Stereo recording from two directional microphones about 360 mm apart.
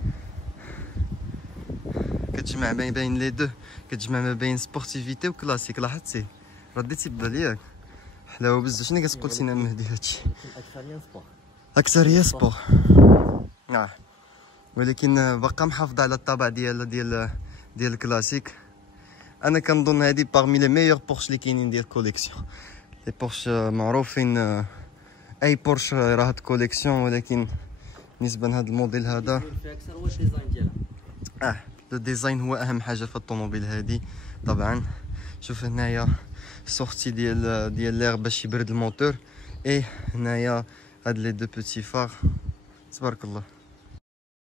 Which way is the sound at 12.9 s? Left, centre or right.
Centre.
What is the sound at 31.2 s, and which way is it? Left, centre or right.
Speech, centre.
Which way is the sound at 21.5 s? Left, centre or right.
Left.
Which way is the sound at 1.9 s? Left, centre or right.
Centre.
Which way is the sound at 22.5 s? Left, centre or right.
Centre.